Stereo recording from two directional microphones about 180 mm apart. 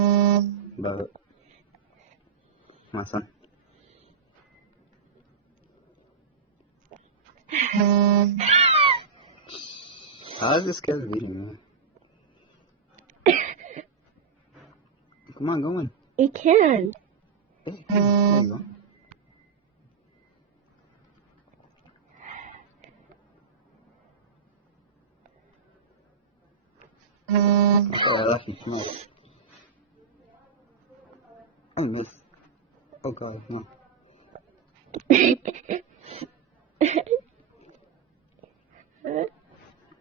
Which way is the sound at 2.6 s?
30° left (ahead or behind).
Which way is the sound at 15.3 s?
25° left (ahead or behind).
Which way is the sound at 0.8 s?
30° left (ahead or behind).